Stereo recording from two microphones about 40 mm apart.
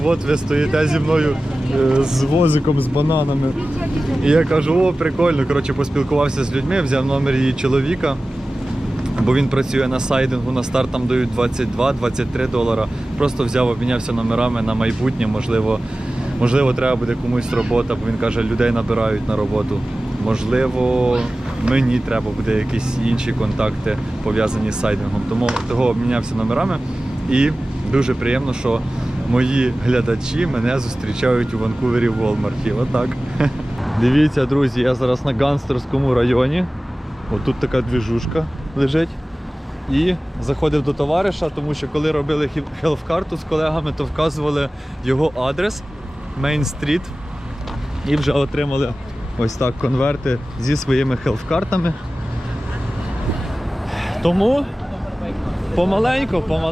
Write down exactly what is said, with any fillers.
От ви стоїте зі мною е, з возиком, з бананами. І я кажу, о, прикольно. Коротше, поспілкувався з людьми, взяв номер її чоловіка, бо він працює на сайдингу, на старт там дають двадцять два - двадцять три долара. Просто взяв, обмінявся номерами на майбутнє, можливо, можливо, треба буде комусь робота, бо він каже, людей набирають на роботу. Можливо, мені треба буде якісь інші контакти пов'язані з сайдингом. Тому того обмінявся номерами. І дуже приємно, що мої глядачі мене зустрічають у Ванкувері в Walmart. Отак. Дивіться, друзі, я зараз на Ганстерському районі. Отут така двіжушка лежить. І заходив до товариша, тому що коли робили хелф-карту з колегами, то вказували його адрес, Мейн-стріт. І вже отримали ось так конверти зі своїми хелф-картами. Тому помаленько, помаленько.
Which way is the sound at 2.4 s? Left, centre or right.
Right.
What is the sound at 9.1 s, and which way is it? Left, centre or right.
Speech, centre.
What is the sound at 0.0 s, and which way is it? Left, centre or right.
Speech, right.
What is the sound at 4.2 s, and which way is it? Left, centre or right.
Speech, right.